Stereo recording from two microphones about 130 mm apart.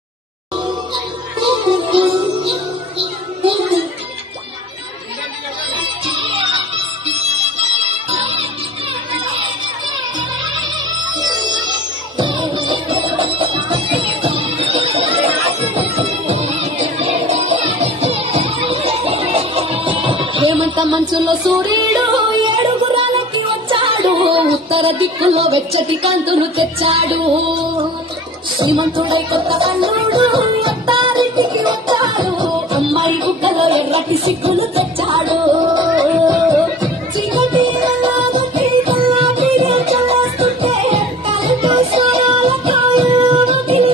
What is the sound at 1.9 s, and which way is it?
Music, 45° right (ahead or behind).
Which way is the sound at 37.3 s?
40° right (ahead or behind).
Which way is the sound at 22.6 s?
45° right (ahead or behind).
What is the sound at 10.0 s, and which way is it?
Music, 35° right (ahead or behind).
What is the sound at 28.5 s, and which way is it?
Music, 40° right (ahead or behind).